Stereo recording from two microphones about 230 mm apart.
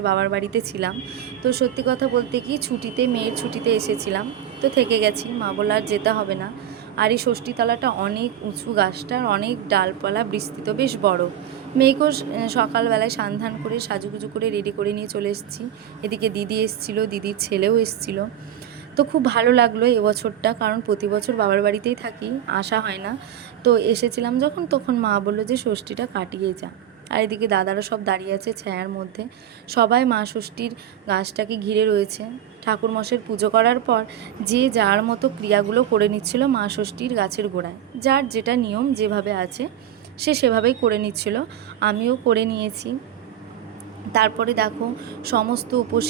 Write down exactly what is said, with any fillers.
বাবার বাড়িতে ছিলাম। তো সত্যি কথা বলতে কি ছুটিতে মেয়ের ছুটিতে এসেছিলাম, তো থেকে গেছি। মা বলল আর যেতে হবে না। আর এই ষষ্ঠীতলাটা অনেক উঁচু, গাছটার অনেক ডালপালা বিস্তৃত, বেশ বড়। মেয়েকেও সকালবেলায় সান্ধান করে সাজুগুজু করে রেডি করে নিয়ে চলে এসেছি। এদিকে দিদি এসেছিলো, দিদির ছেলেও এসেছিলো। তো খুব ভালো লাগলো এবছরটা, কারণ প্রতি বছর বাবার বাড়িতেই থাকি, আসা হয় না। তো এসেছিলাম যখন, তখন মা বললো যে ষষ্ঠীটা কাটিয়ে যা। আর এদিকে দাদারা সব দাঁড়িয়ে আছে ছায়ার মধ্যে, সবাই মা ষষ্ঠীর গাছটাকে ঘিরে রয়েছে। ঠাকুরমশাইয়ের পুজো করার পর যে যার মতো ক্রিয়াগুলো করে নিচ্ছিল মা ষষ্ঠীর গাছের গোড়ায়, যার যেটা নিয়ম যেভাবে আছে সে সেভাবেই করে নিচ্ছিল, আমিও করে নিয়েছি। তারপরে দেখো সমস্ত উপসী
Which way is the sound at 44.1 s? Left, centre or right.
Right.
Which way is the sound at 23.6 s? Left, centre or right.
Right.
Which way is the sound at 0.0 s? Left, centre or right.
Right.